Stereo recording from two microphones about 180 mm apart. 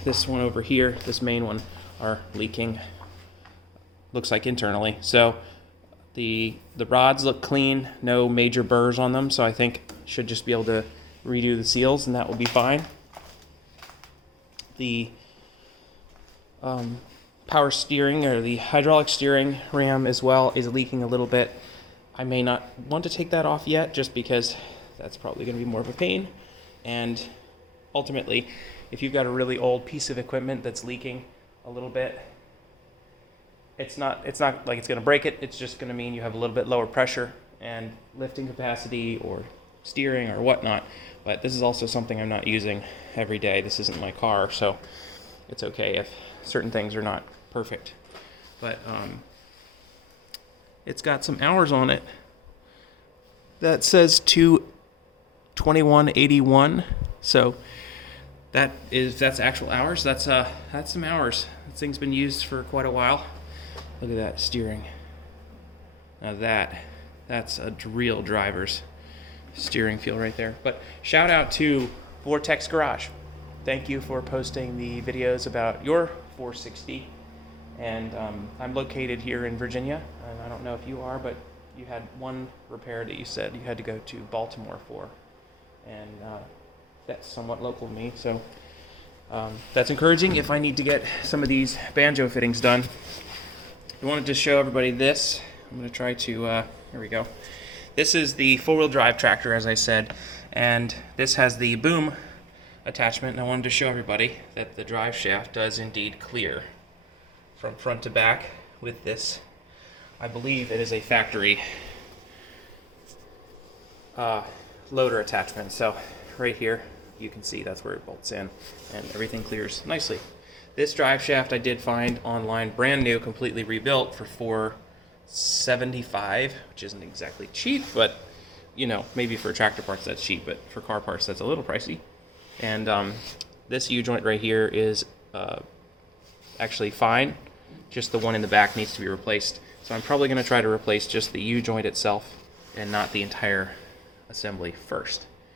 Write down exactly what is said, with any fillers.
This one over here, this main one, are leaking. Looks like internally. So the the rods look clean, no major burrs on them, so I think should just be able to redo the seals and that will be fine. The um, power steering or the hydraulic steering ram as well is leaking a little bit. I may not want to take that off yet just because that's probably going to be more of a pain. And ultimately, if you've got a really old piece of equipment that's leaking a little bit, it's not it's not like it's going to break it. It's just going to mean you have a little bit lower pressure and lifting capacity or steering or whatnot. But this is also something I'm not using every day. This isn't my car, so it's okay if certain things are not perfect. But um, it's got some hours on it that says two twenty-one eighty-one. So that is that's actual hours. That's uh that's some hours. This thing's been used for quite a while. Look at that steering. Now that that's a real driver's steering feel right there. But shout out to Vortex Garage. Thank you for posting the videos about your four sixty. And um, I'm located here in Virginia, and I don't know if you are, but you had one repair that you said you had to go to Baltimore for, and uh, that's somewhat local to me, so um, that's encouraging. If I need to get some of these banjo fittings done, I wanted to show everybody this. I'm going to try to, uh, here we go. This is the four-wheel drive tractor, as I said, and this has the boom attachment, and I wanted to show everybody that the drive shaft does indeed clear from front to back with this. I believe it is a factory uh, loader attachment. So right here, you can see that's where it bolts in, and everything clears nicely. This drive shaft I did find online, brand new, completely rebuilt for four seventy-five, which isn't exactly cheap, but you know, maybe for tractor parts that's cheap, but for car parts that's a little pricey. And um, this U-joint right here is uh, actually fine. Just the one in the back needs to be replaced. So I'm probably going to try to replace just the U-joint itself and not the entire assembly first.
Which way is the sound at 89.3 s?
25° left (ahead or behind).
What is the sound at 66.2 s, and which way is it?
Speech, 50° left (ahead or behind).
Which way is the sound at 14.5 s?
35° left (ahead or behind).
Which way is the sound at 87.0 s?
25° left (ahead or behind).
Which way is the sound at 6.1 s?
30° left (ahead or behind).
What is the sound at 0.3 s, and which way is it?
Speech, 40° left (ahead or behind).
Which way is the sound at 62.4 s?
70° left (ahead or behind).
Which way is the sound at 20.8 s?
20° left (ahead or behind).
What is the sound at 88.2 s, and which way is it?
Speech, 60° left (ahead or behind).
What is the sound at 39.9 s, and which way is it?
Speech, 55° left (ahead or behind).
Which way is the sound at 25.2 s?
35° left (ahead or behind).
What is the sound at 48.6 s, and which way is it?
Speech, 70° left (ahead or behind).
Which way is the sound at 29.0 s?
30° left (ahead or behind).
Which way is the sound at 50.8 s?
65° left (ahead or behind).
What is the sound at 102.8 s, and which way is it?
Speech, 30° right (ahead or behind).